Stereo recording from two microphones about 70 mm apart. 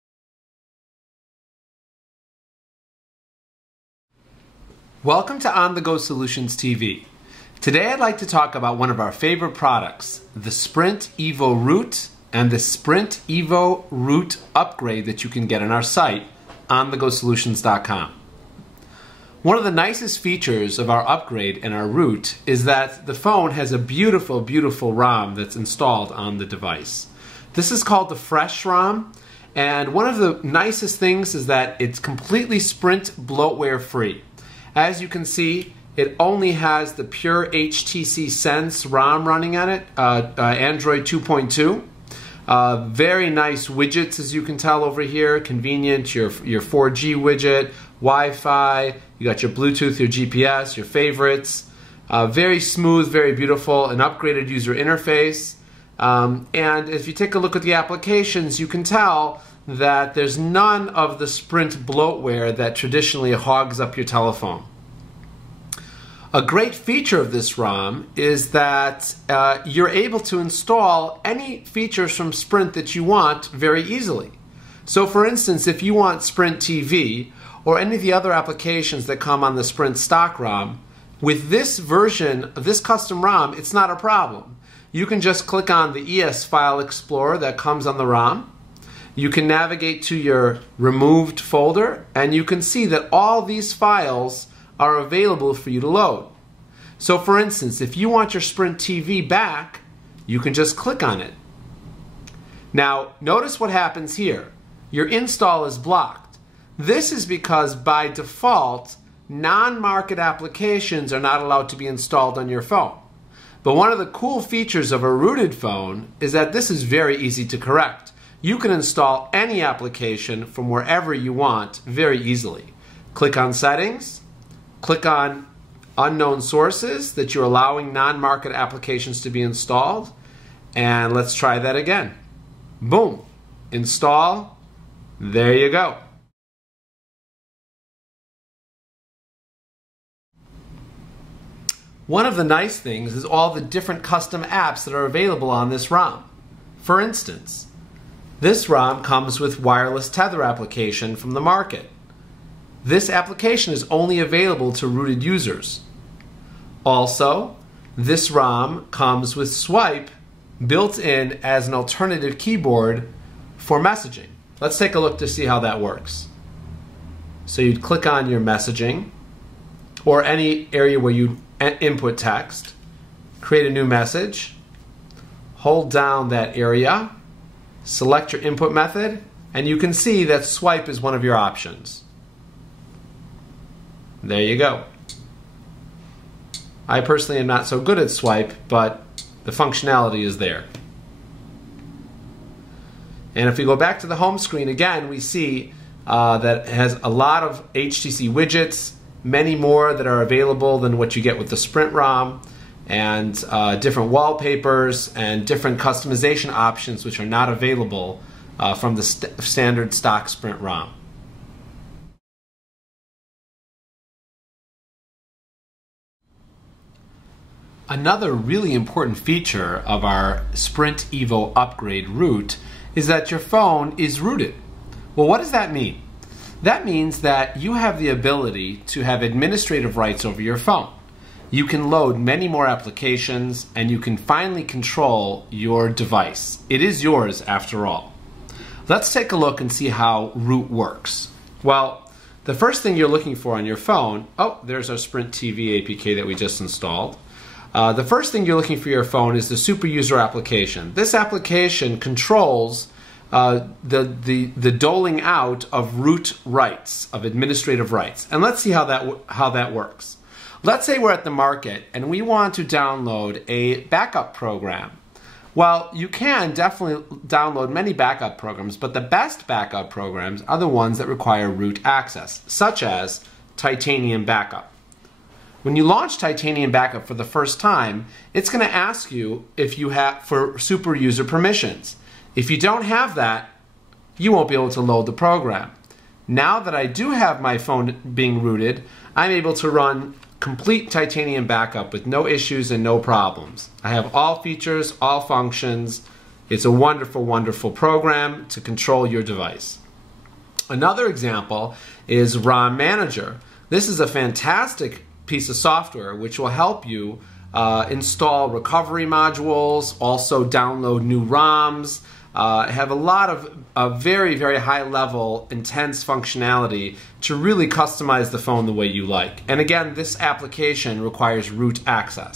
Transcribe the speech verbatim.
Welcome to On The Go Solutions T V. Today I'd like to talk about one of our favorite products, the Sprint Evo Root and the Sprint Evo Root upgrade that you can get on our site, on the go solutions dot com. One of the nicest features of our upgrade and our Root is that the phone has a beautiful, beautiful ROM that's installed on the device. This is called the Fresh ROM, and one of the nicest things is that it's completely Sprint bloatware free. As you can see, it only has the pure H T C Sense ROM running on it, uh, uh, Android two point two. Uh, very nice widgets, as you can tell over here. Convenient, your, your four G widget, Wi-Fi, you got your Bluetooth, your G P S, your favorites. Uh, very smooth, very beautiful, an upgraded user interface. Um, and if you take a look at the applications, you can tell that there's none of the Sprint bloatware that traditionally hogs up your telephone. A great feature of this ROM is that uh, you're able to install any features from Sprint that you want very easily. So for instance, if you want Sprint T V or any of the other applications that come on the Sprint stock ROM, with this version of this custom ROM, it's not a problem. You can just click on the E S File Explorer that comes on the ROM. You can navigate to your removed folder, and you can see that all these files are available for you to load. So for instance, if you want your Sprint T V back, you can just click on it. Now, notice what happens here. Your install is blocked. This is because by default, non-market applications are not allowed to be installed on your phone. But one of the cool features of a rooted phone is that this is very easy to correct. You can install any application from wherever you want very easily. Click on Settings, click on Unknown Sources, that you're allowing non-market applications to be installed, and let's try that again. Boom, install, there you go. One of the nice things is all the different custom apps that are available on this ROM. For instance, this ROM comes with wireless tether application from the market. This application is only available to rooted users. Also, this ROM comes with Swipe built in as an alternative keyboard for messaging. Let's take a look to see how that works. So you'd click on your messaging or any area where you input text, create a new message, hold down that area, Select your input method, and you can see that swipe is one of your options. There you go. I personally am not so good at swipe, but the functionality is there. And if we go back to the home screen again, we see uh, that it has a lot of H T C widgets, many more that are available than what you get with the Sprint ROM, and uh, different wallpapers and different customization options which are not available uh, from the st standard stock Sprint ROM. Another really important feature of our Sprint Evo Upgrade root is that your phone is rooted. Well, what does that mean? That means that you have the ability to have administrative rights over your phone. You can load many more applications, and you can finally control your device. It is yours after all. Let's take a look and see how root works. Well, the first thing you're looking for on your phone, oh, there's our Sprint T V A P K that we just installed. Uh, the first thing you're looking for your phone is the Super User application. This application controls uh, the, the, the doling out of root rights, of administrative rights. And let's see how that, how that works. Let's say we're at the market and we want to download a backup program. Well, you can definitely download many backup programs, but the best backup programs are the ones that require root access, such as Titanium Backup. When you launch Titanium Backup for the first time, it's going to ask you if you have for super user permissions. If you don't have that, you won't be able to load the program. Now that I do have my phone being rooted, I'm able to run complete Titanium Backup with no issues and no problems. I have all features, all functions. It's a wonderful, wonderful program to control your device. Another example is ROM Manager. This is a fantastic piece of software which will help you uh, install recovery modules, also download new ROMs, uh, have a lot of uh, very, very high level, intense functionality to really customize the phone the way you like. And again, this application requires root access.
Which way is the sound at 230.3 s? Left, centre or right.
Left.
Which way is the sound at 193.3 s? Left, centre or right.
Centre.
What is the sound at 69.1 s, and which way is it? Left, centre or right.
Speech, centre.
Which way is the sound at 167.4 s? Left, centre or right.
Centre.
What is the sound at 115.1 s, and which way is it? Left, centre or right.
Speech, centre.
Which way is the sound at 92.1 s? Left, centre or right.
Centre.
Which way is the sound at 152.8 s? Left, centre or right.
Centre.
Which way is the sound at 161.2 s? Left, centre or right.
Centre.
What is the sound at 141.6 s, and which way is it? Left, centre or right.
Speech, centre.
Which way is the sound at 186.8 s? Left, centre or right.
Centre.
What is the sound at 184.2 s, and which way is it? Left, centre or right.
Speech, centre.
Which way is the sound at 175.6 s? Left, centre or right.
Centre.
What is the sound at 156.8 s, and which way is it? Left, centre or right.
Speech, centre.